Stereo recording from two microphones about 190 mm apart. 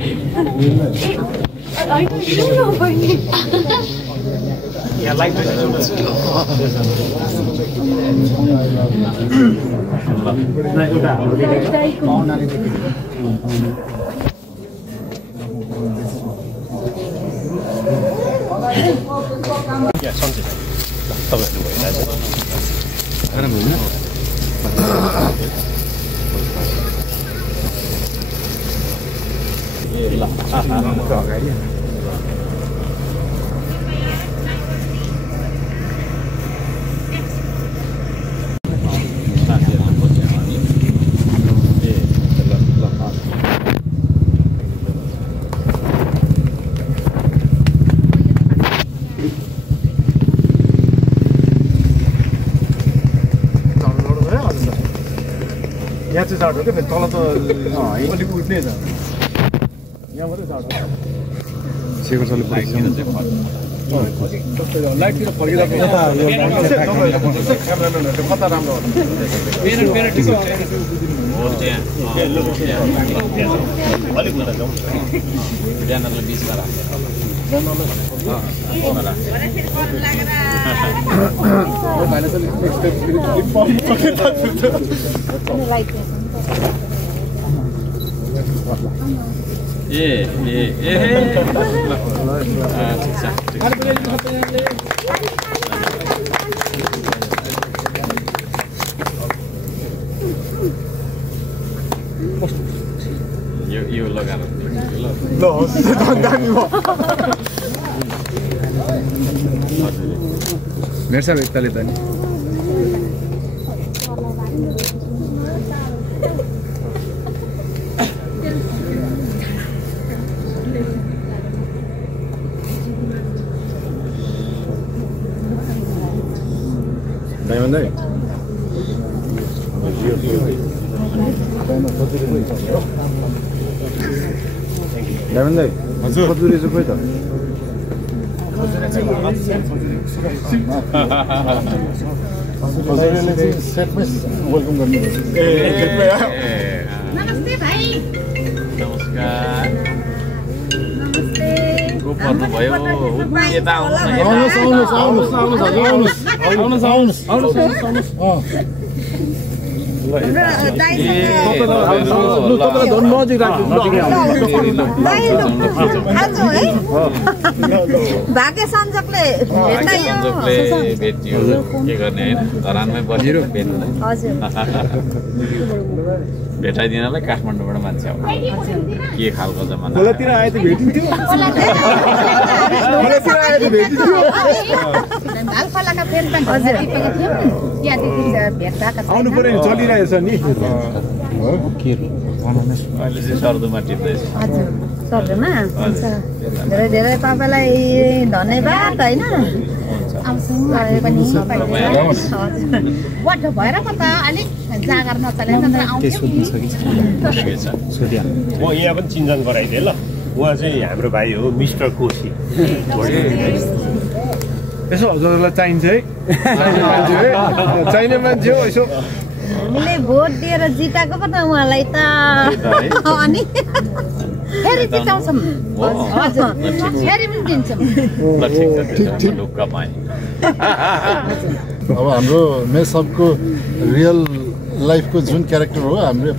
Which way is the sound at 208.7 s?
35° right (ahead or behind).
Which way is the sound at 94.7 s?
10° right (ahead or behind).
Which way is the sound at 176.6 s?
Centre (ahead or behind).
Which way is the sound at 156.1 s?
65° right (ahead or behind).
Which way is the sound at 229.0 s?
30° right (ahead or behind).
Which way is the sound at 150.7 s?
50° right (ahead or behind).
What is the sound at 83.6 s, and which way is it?
Speech, 30° right (ahead or behind).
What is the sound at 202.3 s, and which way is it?
Speech, 5° right (ahead or behind).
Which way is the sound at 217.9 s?
60° right (ahead or behind).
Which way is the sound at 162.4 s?
5° right (ahead or behind).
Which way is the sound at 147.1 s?
65° right (ahead or behind).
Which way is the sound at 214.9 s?
55° right (ahead or behind).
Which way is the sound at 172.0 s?
5° left (ahead or behind).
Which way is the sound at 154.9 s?
20° left (ahead or behind).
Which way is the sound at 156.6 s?
35° left (ahead or behind).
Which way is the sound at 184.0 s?
10° right (ahead or behind).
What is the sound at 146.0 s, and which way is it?
Speech, 25° right (ahead or behind).